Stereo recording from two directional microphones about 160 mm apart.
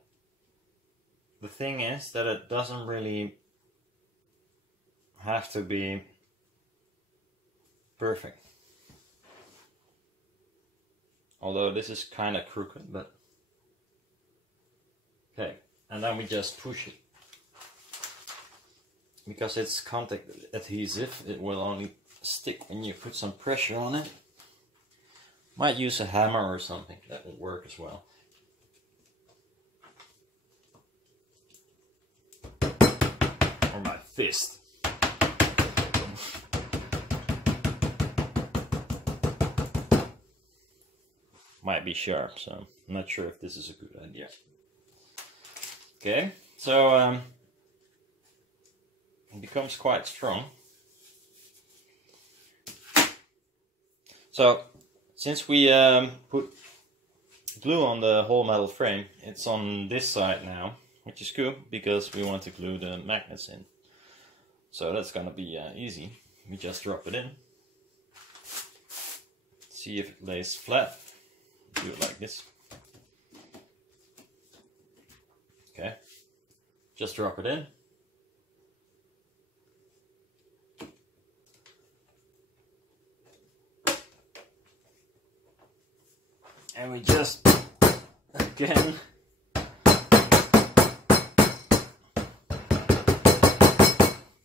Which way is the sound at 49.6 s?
45° right (ahead or behind).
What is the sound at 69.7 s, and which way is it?
Speech, 50° right (ahead or behind).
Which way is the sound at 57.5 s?
50° right (ahead or behind).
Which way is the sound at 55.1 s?
40° right (ahead or behind).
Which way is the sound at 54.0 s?
35° right (ahead or behind).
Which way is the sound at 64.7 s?
45° right (ahead or behind).